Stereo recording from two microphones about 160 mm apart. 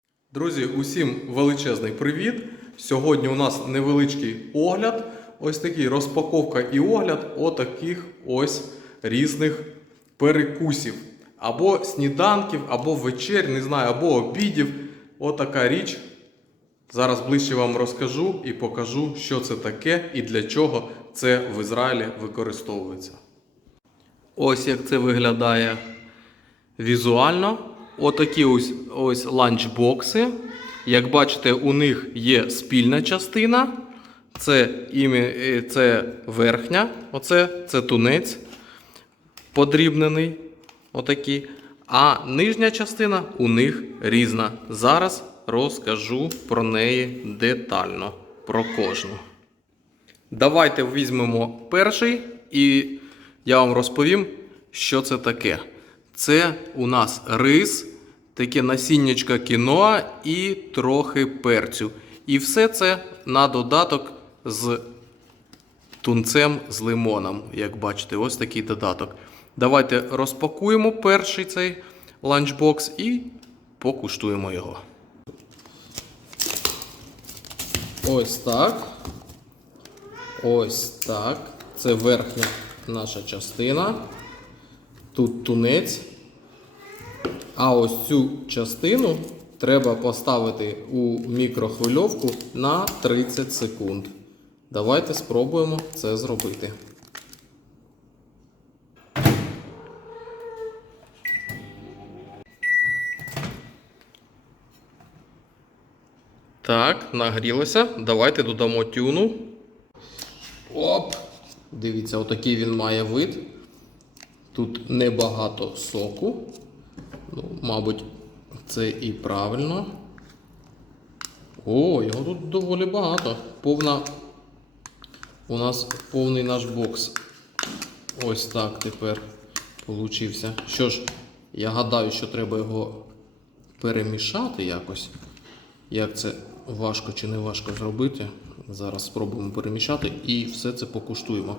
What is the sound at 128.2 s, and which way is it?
Speech, 35° left (ahead or behind).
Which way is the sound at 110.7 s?
30° left (ahead or behind).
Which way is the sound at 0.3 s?
Centre (ahead or behind).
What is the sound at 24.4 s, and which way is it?
A man's voice, centre (ahead or behind).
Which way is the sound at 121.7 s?
35° left (ahead or behind).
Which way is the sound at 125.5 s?
30° left (ahead or behind).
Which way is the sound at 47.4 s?
Centre (ahead or behind).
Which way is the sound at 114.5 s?
25° left (ahead or behind).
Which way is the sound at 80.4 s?
30° left (ahead or behind).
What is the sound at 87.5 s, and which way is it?
Speech, 30° left (ahead or behind).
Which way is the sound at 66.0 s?
Centre (ahead or behind).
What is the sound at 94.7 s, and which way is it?
Speech, 30° left (ahead or behind).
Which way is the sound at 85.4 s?
25° left (ahead or behind).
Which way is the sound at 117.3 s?
20° left (ahead or behind).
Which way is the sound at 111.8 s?
25° left (ahead or behind).